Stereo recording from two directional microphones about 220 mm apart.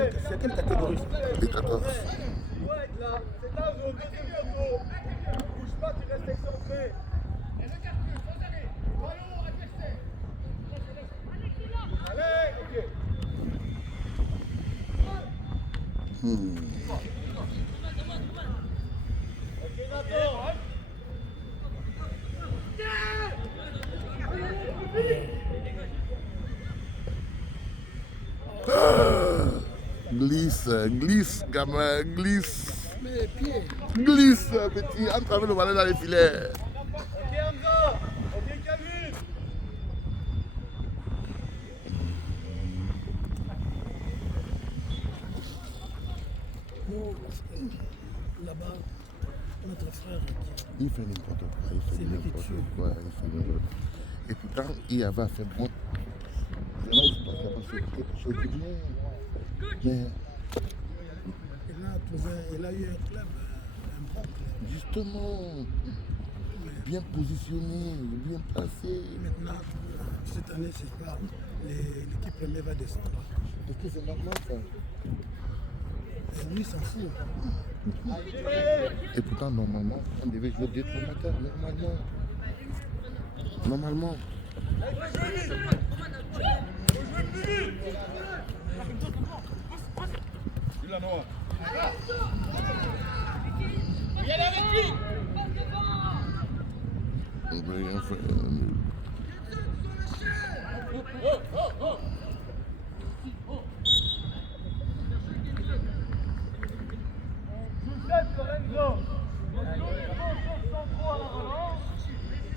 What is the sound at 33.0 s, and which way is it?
Speech, 50° left (ahead or behind).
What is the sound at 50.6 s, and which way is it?
Speech, 30° left (ahead or behind).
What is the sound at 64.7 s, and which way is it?
Speech, 25° left (ahead or behind).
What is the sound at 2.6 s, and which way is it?
Basketball bounce, 50° left (ahead or behind).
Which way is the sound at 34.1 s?
5° left (ahead or behind).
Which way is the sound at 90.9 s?
50° right (ahead or behind).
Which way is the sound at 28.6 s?
10° left (ahead or behind).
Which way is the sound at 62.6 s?
55° left (ahead or behind).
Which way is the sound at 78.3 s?
55° left (ahead or behind).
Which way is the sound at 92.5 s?
35° right (ahead or behind).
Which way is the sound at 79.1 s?
25° left (ahead or behind).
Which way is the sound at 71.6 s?
55° left (ahead or behind).